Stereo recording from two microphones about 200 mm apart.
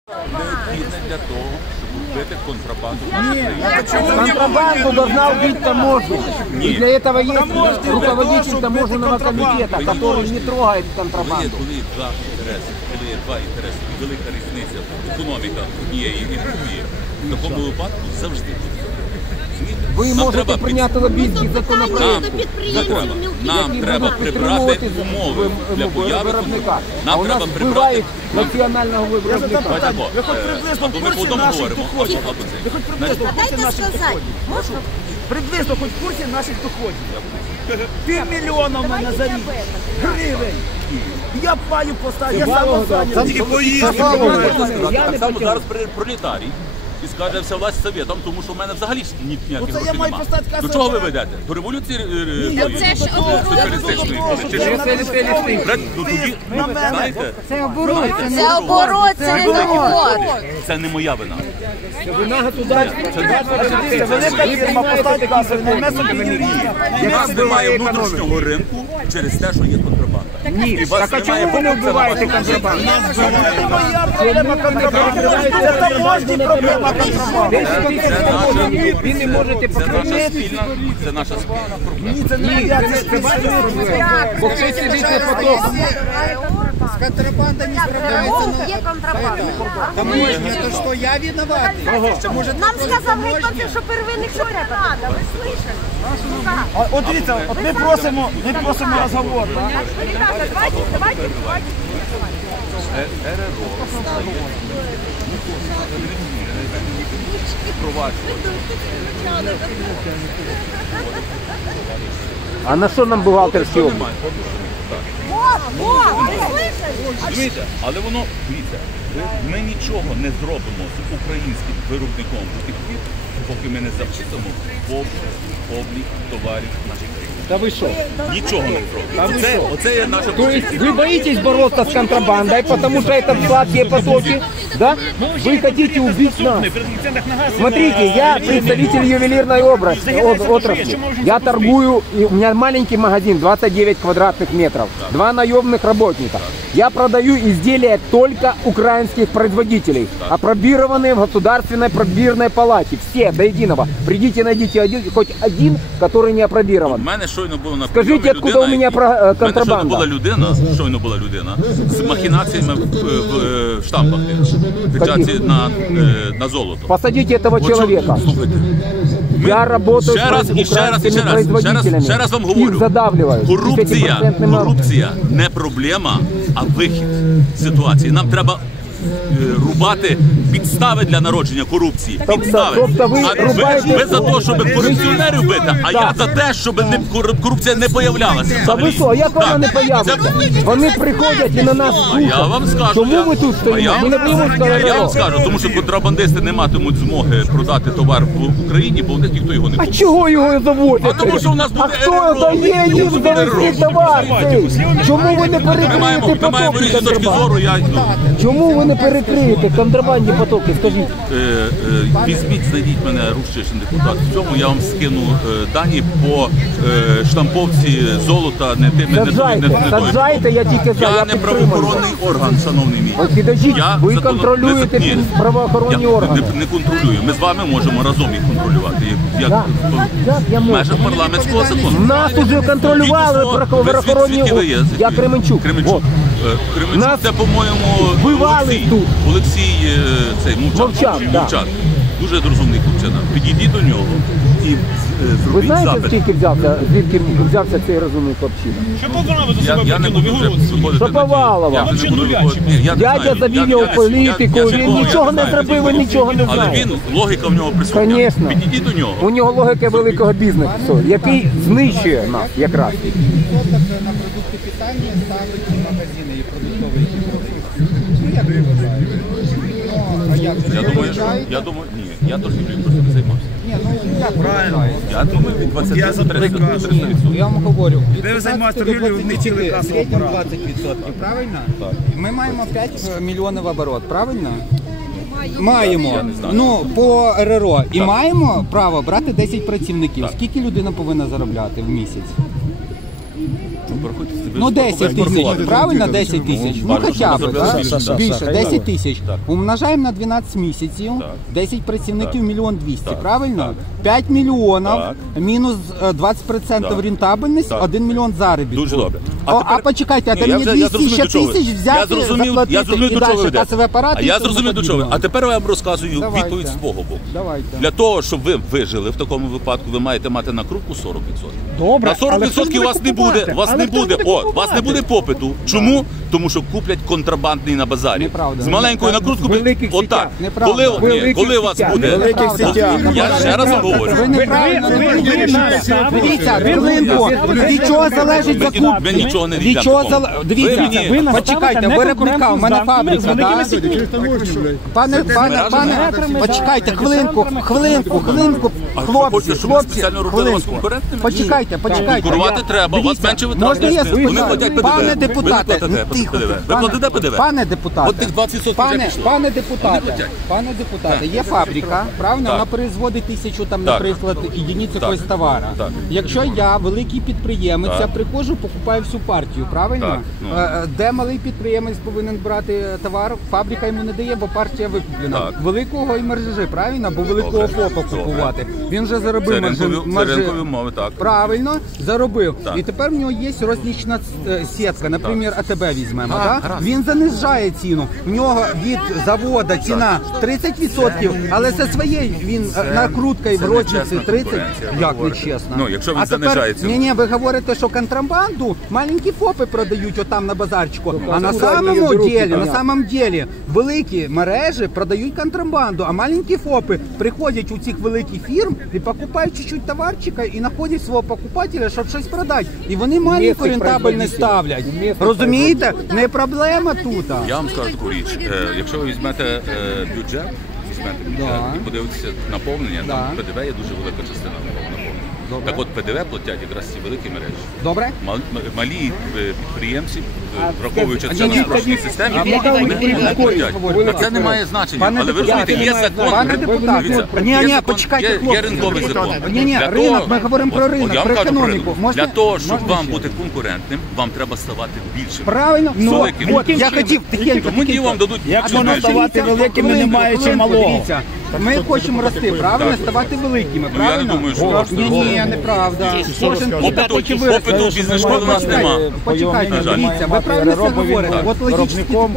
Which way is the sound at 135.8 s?
50° right (ahead or behind).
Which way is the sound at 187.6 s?
Centre (ahead or behind).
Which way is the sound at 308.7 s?
10° right (ahead or behind).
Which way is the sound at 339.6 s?
25° left (ahead or behind).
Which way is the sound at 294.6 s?
30° left (ahead or behind).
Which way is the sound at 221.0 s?
Centre (ahead or behind).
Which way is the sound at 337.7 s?
20° left (ahead or behind).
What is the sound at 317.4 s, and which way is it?
Speech, 10° left (ahead or behind).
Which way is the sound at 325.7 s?
5° right (ahead or behind).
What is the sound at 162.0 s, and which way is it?
Speech, 5° right (ahead or behind).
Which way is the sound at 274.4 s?
50° left (ahead or behind).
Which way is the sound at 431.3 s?
15° left (ahead or behind).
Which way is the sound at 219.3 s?
25° right (ahead or behind).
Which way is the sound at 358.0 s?
20° right (ahead or behind).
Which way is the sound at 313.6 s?
30° left (ahead or behind).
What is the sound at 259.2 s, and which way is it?
Speech, 25° right (ahead or behind).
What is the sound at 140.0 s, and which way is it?
Speech, 40° right (ahead or behind).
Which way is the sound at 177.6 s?
Centre (ahead or behind).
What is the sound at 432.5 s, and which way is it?
Speech, 45° right (ahead or behind).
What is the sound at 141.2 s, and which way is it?
Speech, 15° right (ahead or behind).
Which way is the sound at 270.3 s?
40° left (ahead or behind).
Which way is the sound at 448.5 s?
30° left (ahead or behind).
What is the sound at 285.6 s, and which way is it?
Speech, 40° left (ahead or behind).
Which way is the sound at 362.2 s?
25° left (ahead or behind).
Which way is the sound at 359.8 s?
55° right (ahead or behind).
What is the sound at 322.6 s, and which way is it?
Speech, 40° right (ahead or behind).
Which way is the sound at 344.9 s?
20° left (ahead or behind).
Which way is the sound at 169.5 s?
15° right (ahead or behind).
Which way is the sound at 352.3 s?
5° right (ahead or behind).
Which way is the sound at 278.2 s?
65° left (ahead or behind).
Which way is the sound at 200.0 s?
35° right (ahead or behind).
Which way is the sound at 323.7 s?
45° right (ahead or behind).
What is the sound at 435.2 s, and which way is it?
Speech, 5° right (ahead or behind).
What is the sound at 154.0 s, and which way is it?
Speech, 15° right (ahead or behind).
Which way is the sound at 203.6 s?
15° right (ahead or behind).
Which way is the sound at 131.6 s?
20° right (ahead or behind).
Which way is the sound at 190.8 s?
75° left (ahead or behind).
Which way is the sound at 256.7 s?
5° left (ahead or behind).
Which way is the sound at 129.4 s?
15° right (ahead or behind).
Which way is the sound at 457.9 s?
5° right (ahead or behind).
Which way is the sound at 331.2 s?
Centre (ahead or behind).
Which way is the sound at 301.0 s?
25° left (ahead or behind).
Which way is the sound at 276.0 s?
60° left (ahead or behind).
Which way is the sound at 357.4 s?
15° left (ahead or behind).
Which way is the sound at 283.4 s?
25° left (ahead or behind).